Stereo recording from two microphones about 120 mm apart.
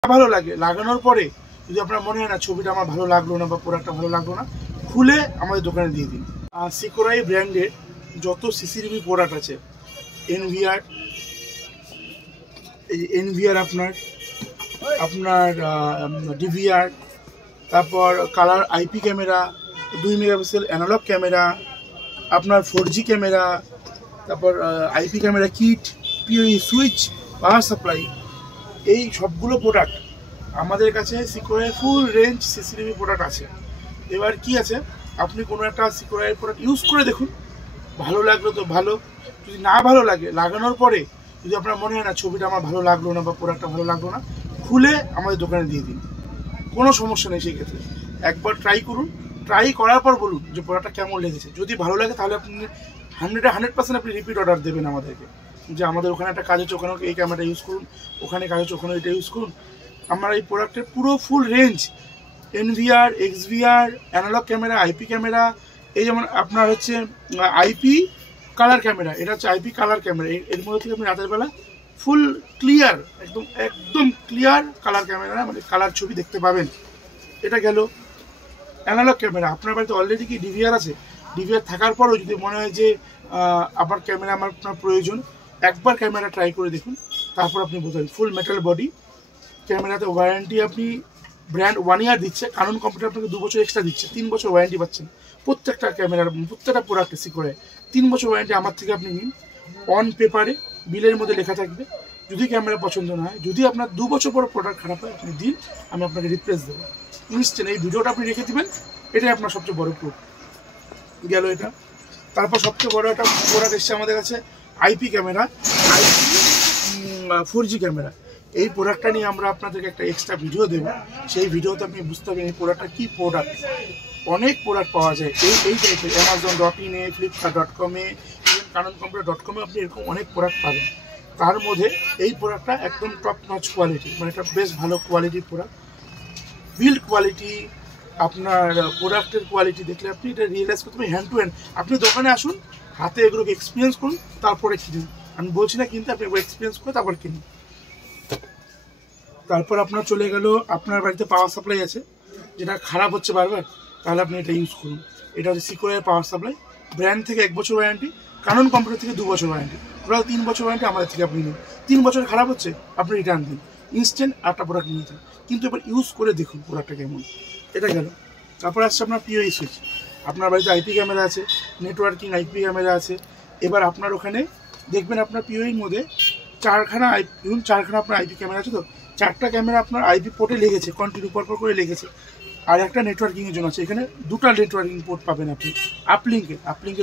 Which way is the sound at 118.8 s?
Centre (ahead or behind).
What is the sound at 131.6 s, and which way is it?
Speech, 25° right (ahead or behind).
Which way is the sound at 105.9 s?
Centre (ahead or behind).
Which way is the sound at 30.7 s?
Centre (ahead or behind).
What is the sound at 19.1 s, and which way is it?
Speech, 20° left (ahead or behind).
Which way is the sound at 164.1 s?
5° right (ahead or behind).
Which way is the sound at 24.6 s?
15° right (ahead or behind).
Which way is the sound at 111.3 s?
25° right (ahead or behind).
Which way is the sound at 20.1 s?
5° right (ahead or behind).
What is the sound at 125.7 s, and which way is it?
Speech, 25° right (ahead or behind).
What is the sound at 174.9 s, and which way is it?
Speech, centre (ahead or behind).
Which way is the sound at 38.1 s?
Centre (ahead or behind).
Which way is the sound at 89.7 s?
Centre (ahead or behind).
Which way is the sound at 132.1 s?
10° right (ahead or behind).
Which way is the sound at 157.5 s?
5° right (ahead or behind).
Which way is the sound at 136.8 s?
Centre (ahead or behind).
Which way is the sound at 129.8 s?
5° right (ahead or behind).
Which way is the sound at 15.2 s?
20° left (ahead or behind).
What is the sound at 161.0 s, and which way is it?
Speech, centre (ahead or behind).